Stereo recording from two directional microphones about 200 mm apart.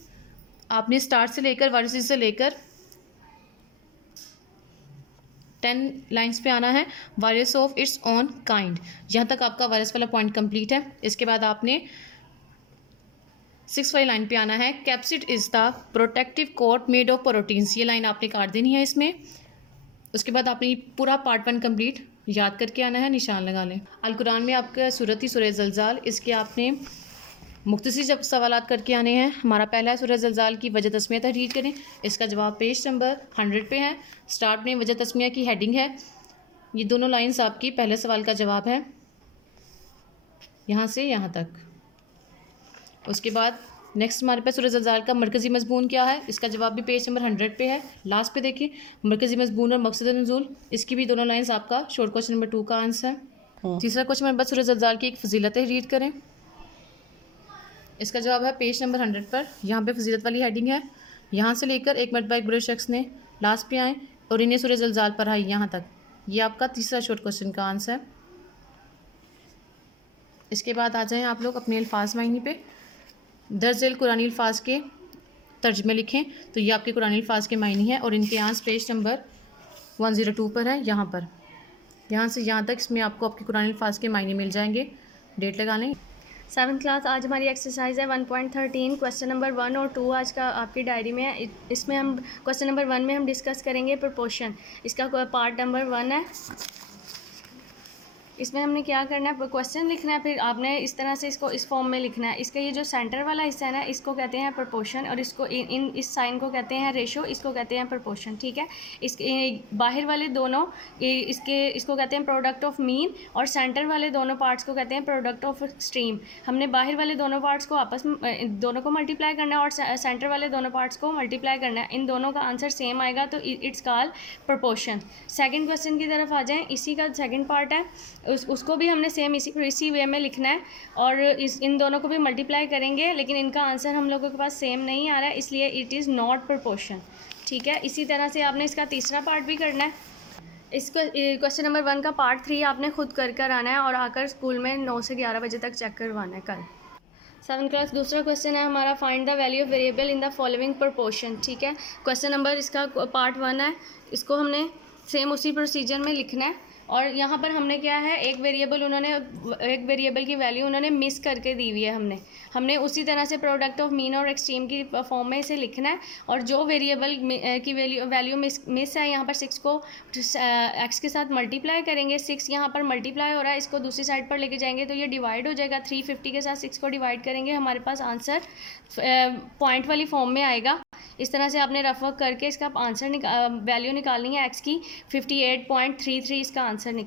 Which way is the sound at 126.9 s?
45° left (ahead or behind).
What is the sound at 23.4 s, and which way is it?
Speech, 50° left (ahead or behind).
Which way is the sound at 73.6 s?
20° left (ahead or behind).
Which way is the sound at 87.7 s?
20° left (ahead or behind).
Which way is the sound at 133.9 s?
40° left (ahead or behind).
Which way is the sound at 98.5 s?
20° left (ahead or behind).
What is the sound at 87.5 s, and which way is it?
A woman's voice, 40° left (ahead or behind).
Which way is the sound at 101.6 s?
40° left (ahead or behind).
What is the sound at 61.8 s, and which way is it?
A woman's voice, 20° left (ahead or behind).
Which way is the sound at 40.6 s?
35° left (ahead or behind).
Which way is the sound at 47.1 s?
35° left (ahead or behind).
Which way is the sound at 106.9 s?
30° left (ahead or behind).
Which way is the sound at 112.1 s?
35° left (ahead or behind).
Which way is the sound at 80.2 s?
15° left (ahead or behind).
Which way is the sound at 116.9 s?
35° left (ahead or behind).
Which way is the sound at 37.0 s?
35° left (ahead or behind).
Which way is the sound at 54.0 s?
25° left (ahead or behind).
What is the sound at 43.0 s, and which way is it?
Speech, 35° left (ahead or behind).